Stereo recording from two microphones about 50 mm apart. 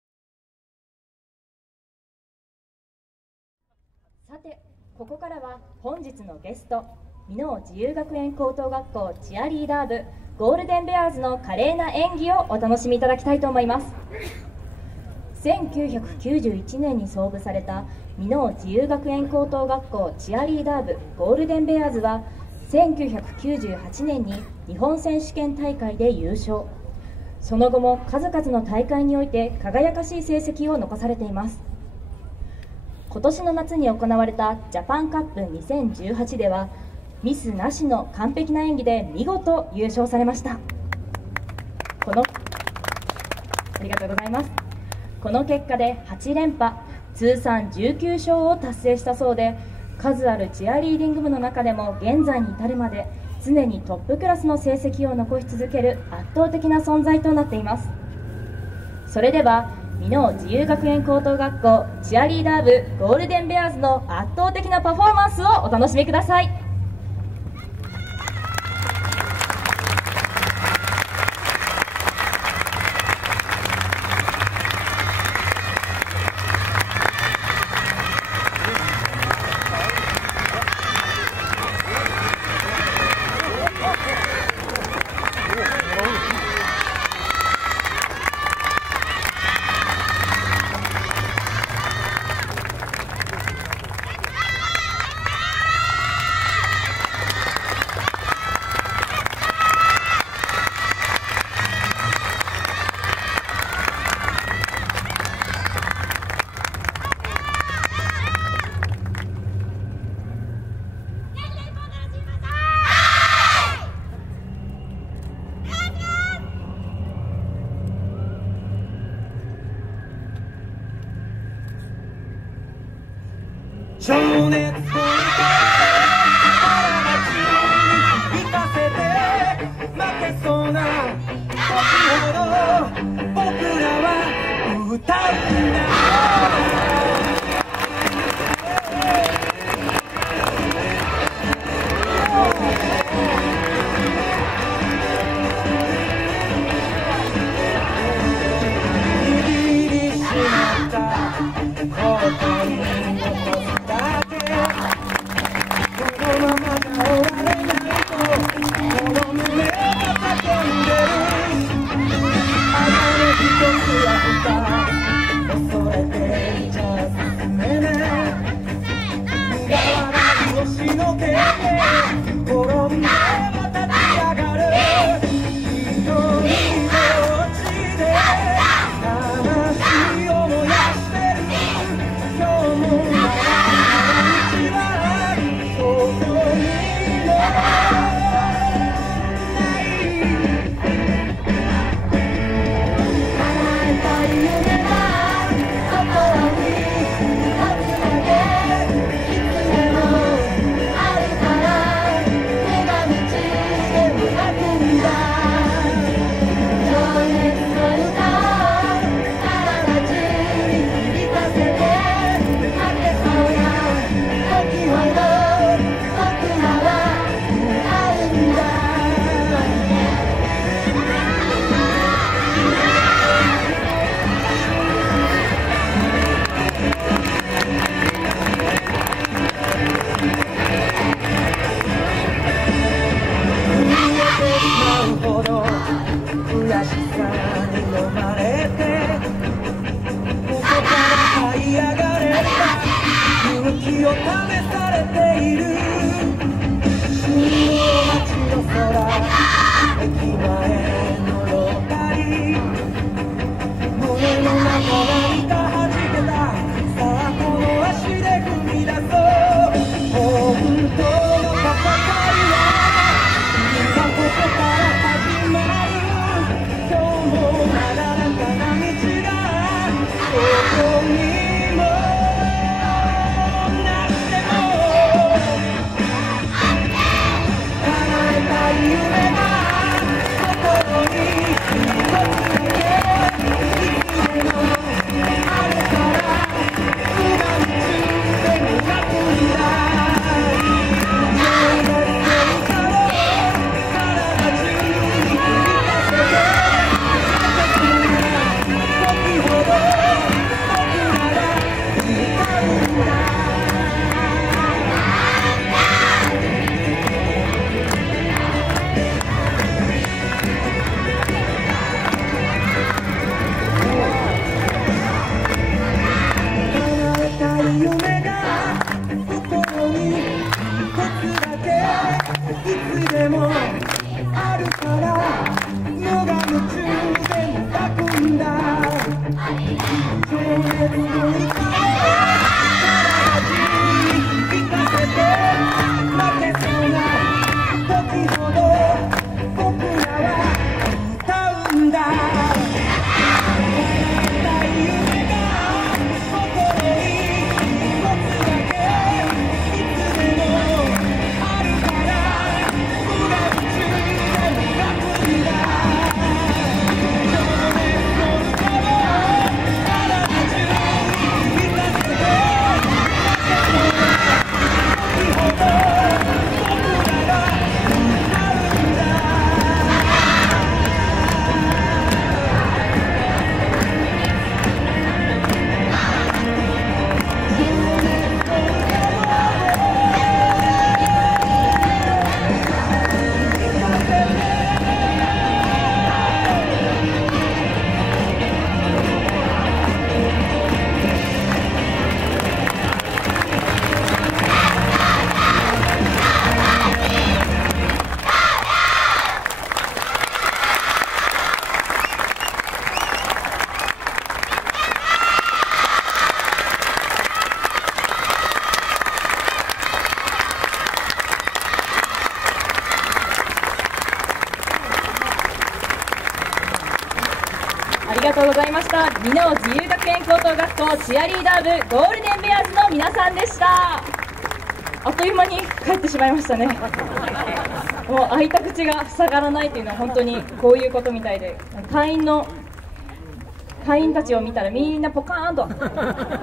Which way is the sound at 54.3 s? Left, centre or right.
Centre.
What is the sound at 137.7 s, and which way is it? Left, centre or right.
Crowd, left.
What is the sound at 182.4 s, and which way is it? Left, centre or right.
Music, centre.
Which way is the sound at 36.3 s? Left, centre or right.
Centre.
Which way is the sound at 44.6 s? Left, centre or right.
Left.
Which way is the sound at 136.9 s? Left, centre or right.
Left.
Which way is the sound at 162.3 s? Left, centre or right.
Centre.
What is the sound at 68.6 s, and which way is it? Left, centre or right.
Cat, right.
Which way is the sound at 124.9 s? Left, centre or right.
Centre.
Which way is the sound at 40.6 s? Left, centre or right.
Right.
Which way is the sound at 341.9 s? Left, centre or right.
Centre.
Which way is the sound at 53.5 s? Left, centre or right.
Centre.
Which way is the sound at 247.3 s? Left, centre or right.
Centre.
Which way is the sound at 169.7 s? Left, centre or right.
Centre.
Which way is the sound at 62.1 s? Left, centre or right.
Centre.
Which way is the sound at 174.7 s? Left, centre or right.
Centre.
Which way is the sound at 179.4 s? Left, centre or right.
Centre.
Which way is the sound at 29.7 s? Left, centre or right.
Centre.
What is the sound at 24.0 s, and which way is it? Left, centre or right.
A woman's voice, left.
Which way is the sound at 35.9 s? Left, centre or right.
Centre.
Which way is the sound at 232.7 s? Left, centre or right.
Centre.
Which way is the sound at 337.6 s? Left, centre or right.
Centre.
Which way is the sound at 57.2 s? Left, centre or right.
Centre.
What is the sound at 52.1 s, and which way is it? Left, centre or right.
A woman's voice, centre.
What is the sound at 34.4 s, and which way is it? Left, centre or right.
A woman's voice, centre.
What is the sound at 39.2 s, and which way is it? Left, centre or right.
A woman's voice, centre.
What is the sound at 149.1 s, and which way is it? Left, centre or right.
Music, left.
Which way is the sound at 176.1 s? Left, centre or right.
Centre.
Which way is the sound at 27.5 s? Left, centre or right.
Centre.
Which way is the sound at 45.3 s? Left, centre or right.
Centre.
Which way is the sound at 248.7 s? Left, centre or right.
Centre.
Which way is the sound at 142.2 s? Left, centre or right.
Right.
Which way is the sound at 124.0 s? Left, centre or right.
Centre.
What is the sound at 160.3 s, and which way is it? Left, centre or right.
Run, centre.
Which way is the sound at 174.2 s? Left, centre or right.
Centre.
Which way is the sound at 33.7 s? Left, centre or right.
Centre.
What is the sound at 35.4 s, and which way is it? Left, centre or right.
A woman's voice, centre.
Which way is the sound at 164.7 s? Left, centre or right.
Right.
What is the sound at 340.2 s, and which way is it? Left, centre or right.
Music, centre.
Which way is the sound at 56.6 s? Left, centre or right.
Centre.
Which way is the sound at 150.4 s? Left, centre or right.
Centre.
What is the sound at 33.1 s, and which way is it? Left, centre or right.
A woman's voice, centre.